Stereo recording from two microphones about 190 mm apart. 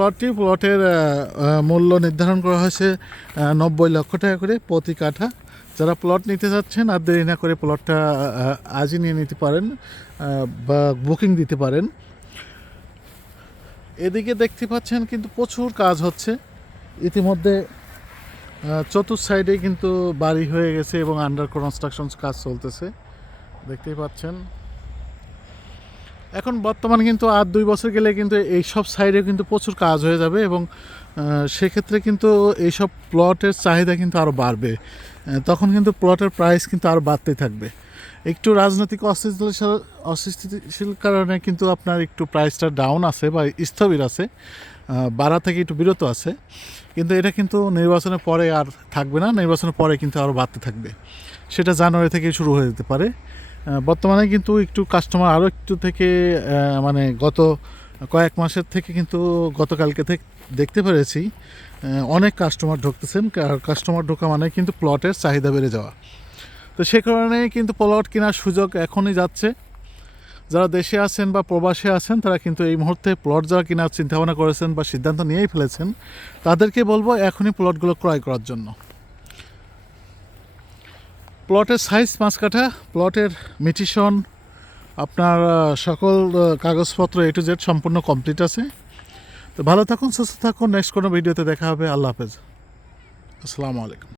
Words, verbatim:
প্লটটি প্লটের মূল্য নির্ধারণ করা হয়েছে নব্বই লক্ষ টাকা করে প্রতি কাঠা। যারা প্লট নিতে চাচ্ছেন আর দেরি না করে প্লটটা আজই নিয়ে নিতে পারেন বা বুকিং দিতে পারেন। এদিকে দেখতে পাচ্ছেন কিন্তু প্রচুর কাজ হচ্ছে। ইতিমধ্যে চতুর্থ সাইডে কিন্তু বাড়ি হয়ে গেছে এবং আন্ডার কনস্ট্রাকশন কাজ চলতেছে, দেখতেই পাচ্ছেন। এখন বর্তমান কিন্তু আর দুই বছর গেলে কিন্তু এই সব সাইডে কিন্তু প্রচুর কাজ হয়ে যাবে এবং সেক্ষেত্রে কিন্তু এইসব প্লটের চাহিদা কিন্তু আরও বাড়বে। তখন কিন্তু প্লটের প্রাইস কিন্তু আরও বাড়তেই থাকবে। একটু রাজনৈতিক অস্থিতিশীল অস্থিতিশীল কারণে কিন্তু আপনার একটু প্রাইসটা ডাউন আছে বা স্থবির আছে, বাড়া থেকে একটু বিরত আছে, কিন্তু এটা কিন্তু নির্বাচনের পরে আর থাকবে না। নির্বাচনের পরে কিন্তু আরও বাড়তে থাকবে, সেটা জানুয়ারি থেকে শুরু হয়ে যেতে পারে। বর্তমানে কিন্তু একটু কাস্টমার আরও একটু থেকে মানে গত কয়েক মাসের থেকে কিন্তু গতকালকে থেকে দেখতে পেরেছি অনেক কাস্টমার ঢুকতেছেন। কাস্টমার ঢোকা মানে কিন্তু প্লটের চাহিদা বেড়ে যাওয়া, তো সে কারণে কিন্তু প্লট কেনার সুযোগ এখনই যাচ্ছে। যারা দেশে আছেন বা প্রবাসে আছেন তারা কিন্তু এই মুহূর্তে প্লট যারা কেনার চিন্তাভাবনা করেছেন বা সিদ্ধান্ত নিয়েই ফেলেছেন, তাদেরকে বলবো এখনই প্লটগুলো ক্রয় করার জন্য। প্লটের সাইজ পাঁচ কাঠা, প্লটের মিটিশন আপনার সকল কাগজপত্র এ টু জেড সম্পূর্ণ কমপ্লিট আছে। তো ভালো থাকুন, সুস্থ থাকুন, নেক্সট কোনো ভিডিওতে দেখা হবে। আল্লাহ হাফেজ, আসসালামু আলাইকুম।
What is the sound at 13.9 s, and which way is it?
Speech, centre (ahead or behind).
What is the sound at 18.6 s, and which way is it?
Speech, 5° right (ahead or behind).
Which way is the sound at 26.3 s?
Centre (ahead or behind).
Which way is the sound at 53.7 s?
10° left (ahead or behind).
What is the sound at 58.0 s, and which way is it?
Speech, 5° right (ahead or behind).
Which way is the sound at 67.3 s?
5° right (ahead or behind).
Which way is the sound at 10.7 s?
5° left (ahead or behind).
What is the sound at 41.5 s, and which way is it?
Speech, 15° right (ahead or behind).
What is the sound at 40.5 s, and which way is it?
Speech, 15° right (ahead or behind).